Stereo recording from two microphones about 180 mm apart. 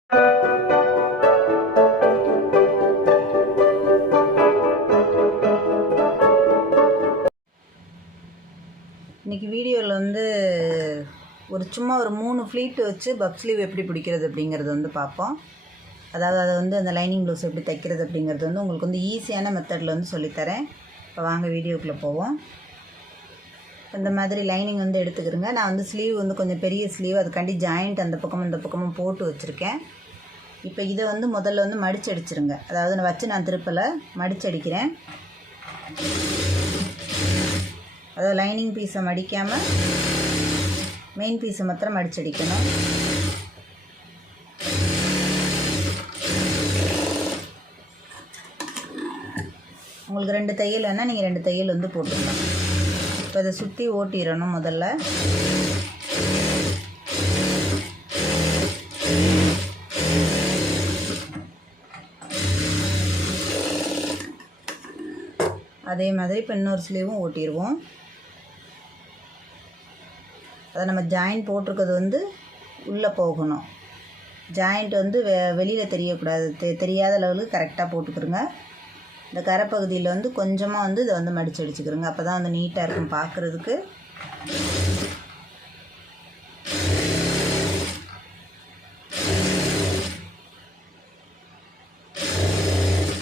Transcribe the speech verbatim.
இன்றைக்கி வீடியோவில் வந்து ஒரு சும்மா ஒரு மூணு ஃப்ளீட் வச்சு பப் ஸ்லீவ் எப்படி பிடிக்கிறது அப்படிங்கிறது வந்து பார்ப்போம். அதாவது அதை வந்து அந்த லைனிங் ப்ளவுஸ் எப்படி தைக்கிறது அப்படிங்கிறது வந்து உங்களுக்கு வந்து ஈஸியான மெத்தடில் வந்து சொல்லித்தரேன். இப்போ வாங்க வீடியோக்குள்ளே போவோம். இந்த மாதிரி லைனிங் வந்து எடுத்துக்கிறேங்க. நான் வந்து ஸ்லீவ் வந்து கொஞ்சம் பெரிய ஸ்லீவ், அதுக்காண்டி ஜாயிண்ட் அந்த பக்கமும் இந்த பக்கமும் போட்டு வச்சுருக்கேன். இப்போ இதை வந்து முதல்ல வந்து மடித்து அடிச்சிருங்க. அதாவது நான் வச்சு நான் திருப்பலை, மடித்து அடிக்கிறேன். அதாவது லைனிங் பீஸை மடிக்காமல் மெயின் பீஸை மாத்திரம் மடித்து அடிக்கணும். உங்களுக்கு ரெண்டு தையல் வேணால் நீங்கள் ரெண்டு தையல் வந்து போட்டுக்கலாம். இப்போ அதை சுற்றி ஓட்டிடணும். முதல்ல அதே மாதிரி இப்போ இன்னொரு ஸ்லீவும் ஓட்டிடுவோம். அதை நம்ம ஜாயிண்ட் போட்டிருக்கிறது வந்து உள்ளே போகணும். ஜாயிண்ட் வந்து வெ வெளியில் தெரியக்கூடாது. தெ தெரியாத லெவலுக்கு கரெக்டாக போட்டுக்கிறோங்க. இந்த கரைப்பகுதியில் வந்து கொஞ்சமாக வந்து இதை வந்து மடித்து அடிச்சுக்கிறோங்க. அப்போ தான் வந்து நீட்டாக இருக்கும் பார்க்குறதுக்கு.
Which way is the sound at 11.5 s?
15° right (ahead or behind).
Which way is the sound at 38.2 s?
15° right (ahead or behind).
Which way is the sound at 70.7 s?
20° right (ahead or behind).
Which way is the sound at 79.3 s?
20° right (ahead or behind).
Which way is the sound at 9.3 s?
15° right (ahead or behind).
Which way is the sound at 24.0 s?
15° right (ahead or behind).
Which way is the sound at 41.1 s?
15° right (ahead or behind).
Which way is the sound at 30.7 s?
20° right (ahead or behind).